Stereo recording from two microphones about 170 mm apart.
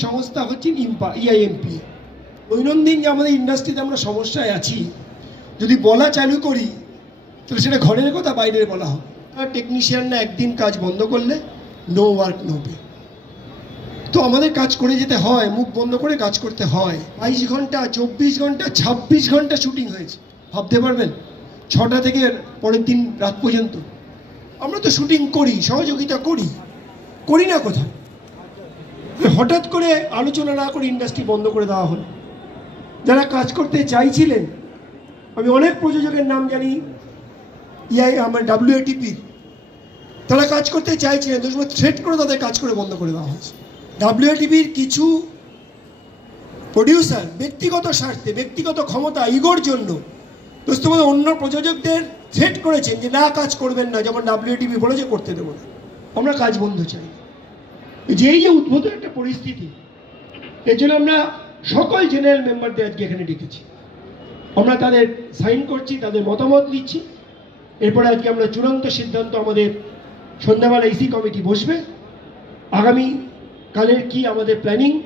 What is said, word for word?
সংস্থা হচ্ছে ইম্পা ইআইএমপি। দৈনন্দিন যে আমাদের ইন্ডাস্ট্রিতে আমরা সমস্যায় আছি, যদি বলা চালু করি তাহলে সেটা ঘরের কথা বাইরের বলা হবে। টেকনিশিয়ানরা একদিন কাজ বন্ধ করলে নো ওয়ার্ক নো পে। তো আমাদের কাজ করে যেতে হয়, মুখ বন্ধ করে কাজ করতে হয়। বাইশ ঘন্টা চব্বিশ ঘন্টা ছাব্বিশ ঘন্টা শুটিং হয়েছে, ভাবতে পারবেন? ছটা থেকে পরের দিন রাত পর্যন্ত আমরা তো শুটিং করি, সহযোগিতা করি, করি না কোথায়? হঠাৎ করে আলোচনা না করে ইন্ডাস্ট্রি বন্ধ করে দেওয়া হলো। যারা কাজ করতে চাইছিলেন, আমি অনেক প্রযোজকের নাম জানি, ইআই আমার ডাব্লিউএটিপির, তারা কাজ করতে চাইছিলেন, তো সময় থ্রেট করে তাদের কাজ করে বন্ধ করে দেওয়া হয়েছে। ডাব্লিউএটিপির কিছু প্রডিউসার ব্যক্তিগত স্বার্থে, ব্যক্তিগত ক্ষমতা, ইগোর জন্য দোস্ত অন্য প্রযোজকদের থ্রেট করেছেন যে না কাজ করবেন না, যেমন ডাব্লিউএটিপি বলেছে করতে দেবো না, আমরা কাজ বন্ধ চাই। যেই যে উদ্ভূত একটা পরিস্থিতি, এর জন্য আমরা সকল জেনারেল মেম্বারদের আজকে এখানে ডেকেছি। আমরা তাদের সাইন করছি, তাদের মতামত নিচ্ছি। এরপরে আজকে আমরা চূড়ান্ত সিদ্ধান্ত, আমাদের সন্ধ্যাবেলা ইসি কমিটি বসবে, আগামী কালের কি আমাদের প্ল্যানিং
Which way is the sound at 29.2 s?
5° right (ahead or behind).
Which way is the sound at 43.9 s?
20° right (ahead or behind).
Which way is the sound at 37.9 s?
15° right (ahead or behind).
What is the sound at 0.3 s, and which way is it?
Speech, 25° right (ahead or behind).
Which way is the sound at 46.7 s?
20° right (ahead or behind).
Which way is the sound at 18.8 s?
20° right (ahead or behind).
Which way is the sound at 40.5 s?
15° right (ahead or behind).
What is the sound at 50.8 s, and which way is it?
A man's voice, 20° right (ahead or behind).